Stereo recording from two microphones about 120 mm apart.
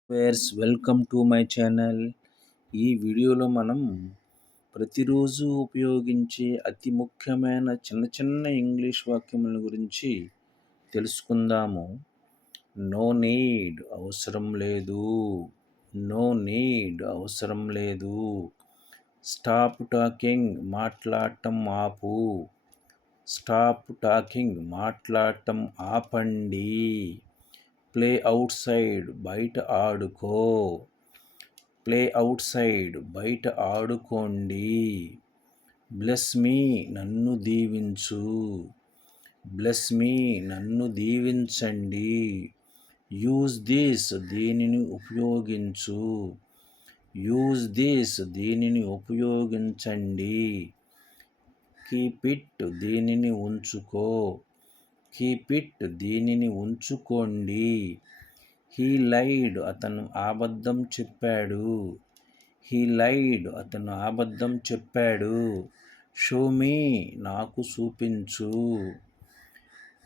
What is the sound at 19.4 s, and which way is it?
Speech, 35° left (ahead or behind).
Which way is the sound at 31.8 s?
35° left (ahead or behind).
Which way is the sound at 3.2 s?
20° left (ahead or behind).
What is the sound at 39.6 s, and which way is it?
Speech, 35° left (ahead or behind).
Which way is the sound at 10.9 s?
35° left (ahead or behind).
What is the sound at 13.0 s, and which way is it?
Speech, 35° left (ahead or behind).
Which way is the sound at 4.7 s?
35° left (ahead or behind).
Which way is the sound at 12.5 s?
25° left (ahead or behind).